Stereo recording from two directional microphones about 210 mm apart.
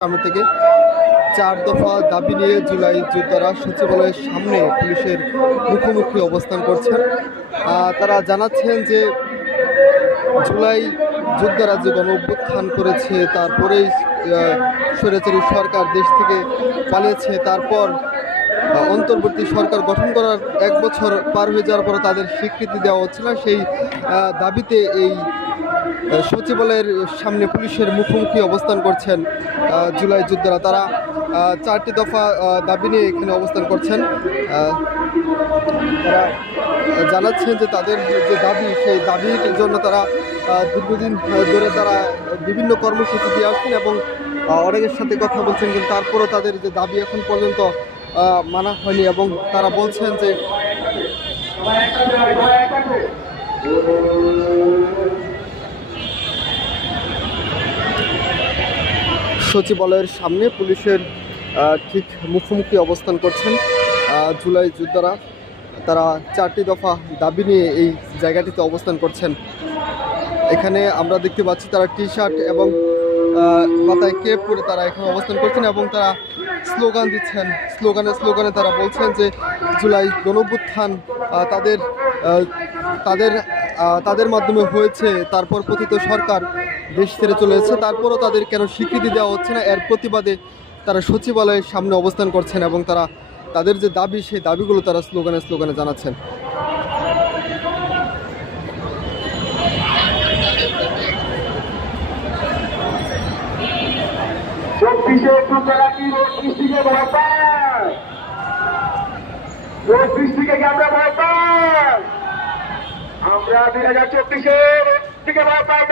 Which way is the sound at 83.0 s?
20° left (ahead or behind).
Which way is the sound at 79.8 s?
20° left (ahead or behind).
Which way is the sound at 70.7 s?
25° left (ahead or behind).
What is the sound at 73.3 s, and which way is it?
A man's voice, 5° left (ahead or behind).